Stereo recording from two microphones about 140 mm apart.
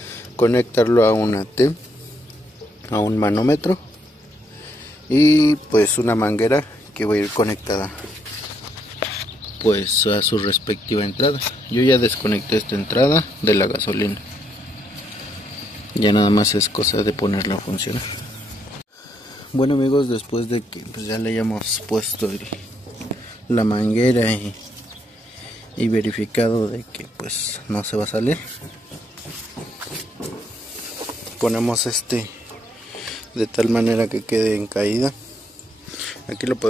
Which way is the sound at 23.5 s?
30° left (ahead or behind).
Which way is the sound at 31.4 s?
Centre (ahead or behind).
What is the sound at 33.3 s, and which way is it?
Speech, centre (ahead or behind).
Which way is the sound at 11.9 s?
20° left (ahead or behind).